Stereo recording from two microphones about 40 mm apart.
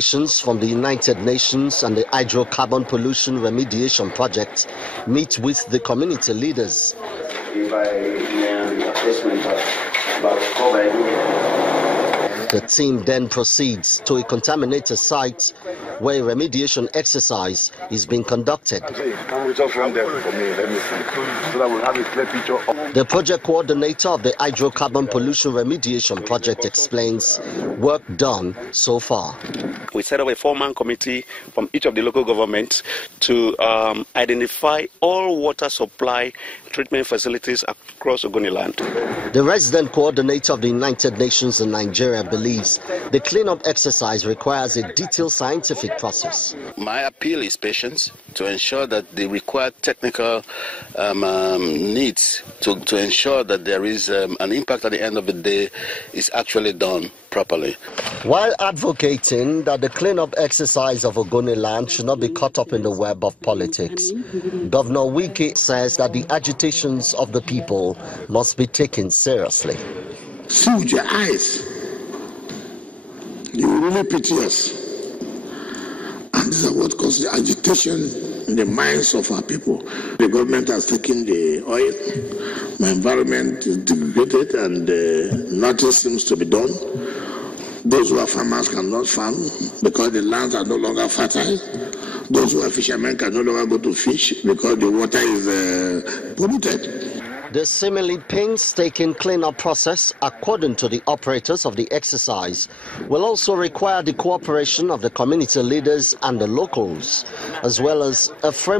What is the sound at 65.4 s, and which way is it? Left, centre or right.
A man's voice, left.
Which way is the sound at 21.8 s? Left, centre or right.
Left.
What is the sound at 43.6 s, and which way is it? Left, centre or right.
Speech, left.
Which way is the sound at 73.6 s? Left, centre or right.
Left.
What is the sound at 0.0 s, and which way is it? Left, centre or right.
Speech, left.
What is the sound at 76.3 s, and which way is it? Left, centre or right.
A man's voice, left.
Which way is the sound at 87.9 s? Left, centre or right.
Left.